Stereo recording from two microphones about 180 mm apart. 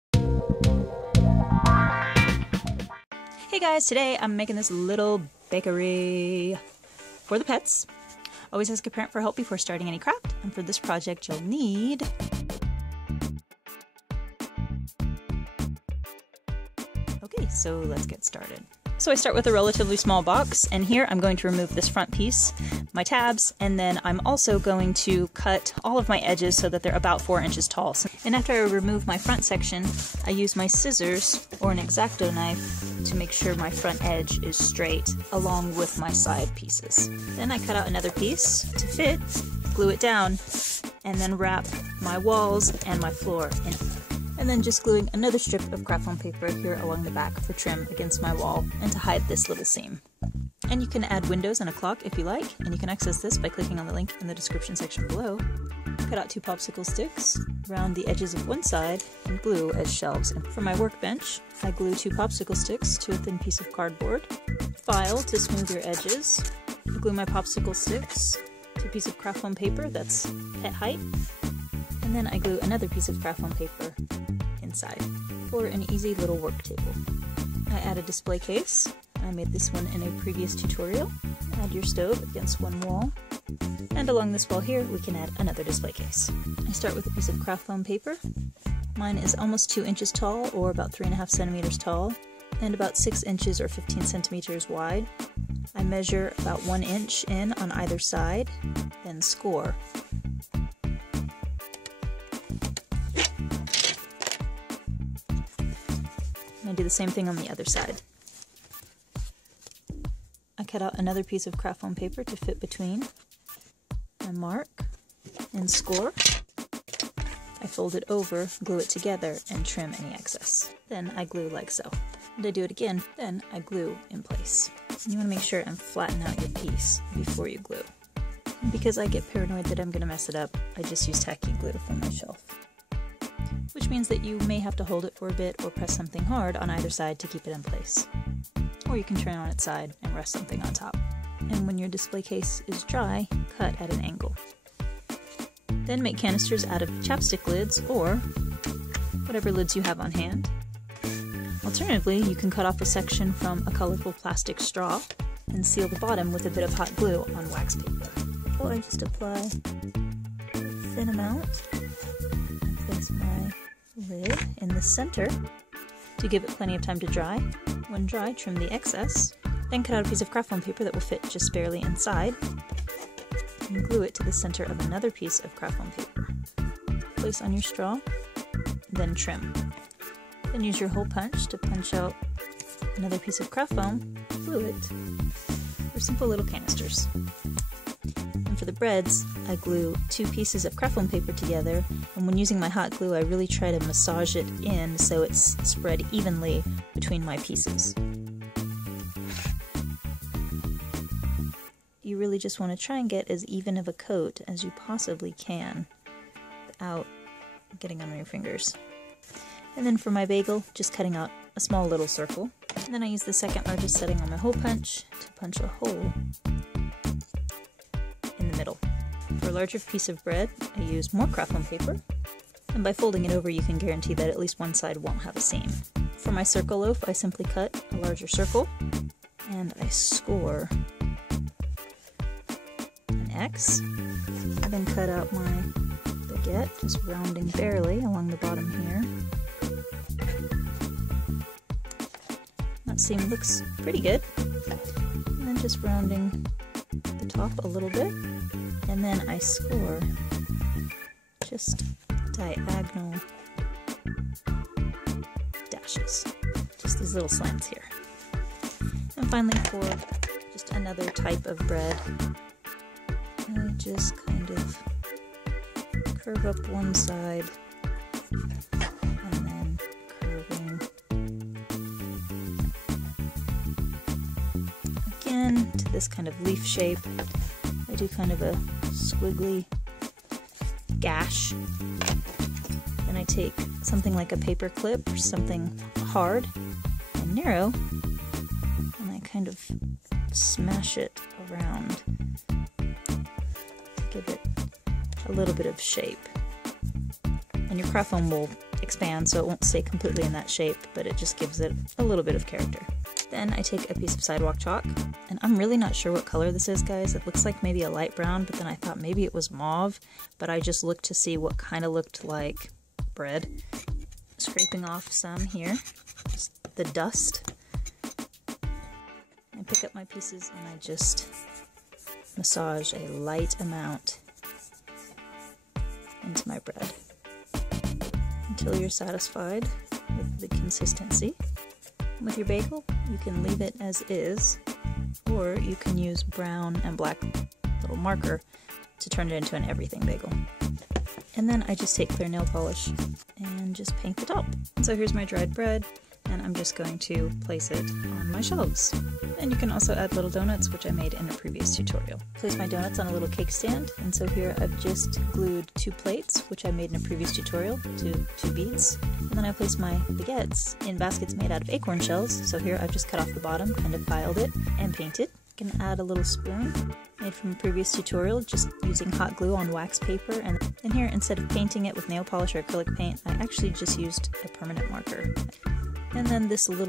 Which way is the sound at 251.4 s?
5° left (ahead or behind).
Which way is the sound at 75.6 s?
Centre (ahead or behind).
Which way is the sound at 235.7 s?
Centre (ahead or behind).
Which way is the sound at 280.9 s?
Centre (ahead or behind).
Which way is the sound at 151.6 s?
5° left (ahead or behind).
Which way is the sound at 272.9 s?
Centre (ahead or behind).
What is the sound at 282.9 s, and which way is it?
Speech, centre (ahead or behind).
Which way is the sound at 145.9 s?
5° left (ahead or behind).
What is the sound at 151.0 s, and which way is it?
Music, centre (ahead or behind).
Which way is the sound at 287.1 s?
Centre (ahead or behind).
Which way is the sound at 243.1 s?
Centre (ahead or behind).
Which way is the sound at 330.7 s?
Centre (ahead or behind).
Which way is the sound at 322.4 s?
Centre (ahead or behind).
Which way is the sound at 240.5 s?
Centre (ahead or behind).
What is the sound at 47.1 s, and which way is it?
Speech, 15° left (ahead or behind).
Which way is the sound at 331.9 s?
Centre (ahead or behind).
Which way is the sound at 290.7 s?
5° left (ahead or behind).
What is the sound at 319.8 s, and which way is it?
Speech, centre (ahead or behind).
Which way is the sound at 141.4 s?
5° left (ahead or behind).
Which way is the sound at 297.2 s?
Centre (ahead or behind).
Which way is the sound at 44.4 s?
15° left (ahead or behind).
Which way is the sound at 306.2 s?
Centre (ahead or behind).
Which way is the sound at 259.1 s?
Centre (ahead or behind).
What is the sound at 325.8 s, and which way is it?
Music, centre (ahead or behind).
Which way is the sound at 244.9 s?
Centre (ahead or behind).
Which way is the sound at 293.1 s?
Centre (ahead or behind).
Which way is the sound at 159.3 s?
Centre (ahead or behind).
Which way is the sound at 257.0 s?
5° left (ahead or behind).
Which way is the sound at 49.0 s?
10° left (ahead or behind).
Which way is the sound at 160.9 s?
10° left (ahead or behind).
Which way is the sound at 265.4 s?
Centre (ahead or behind).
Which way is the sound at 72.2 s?
Centre (ahead or behind).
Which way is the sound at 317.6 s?
Centre (ahead or behind).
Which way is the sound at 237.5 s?
5° right (ahead or behind).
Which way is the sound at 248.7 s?
Centre (ahead or behind).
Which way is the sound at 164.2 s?
5° left (ahead or behind).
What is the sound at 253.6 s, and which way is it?
Music, centre (ahead or behind).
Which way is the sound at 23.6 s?
5° left (ahead or behind).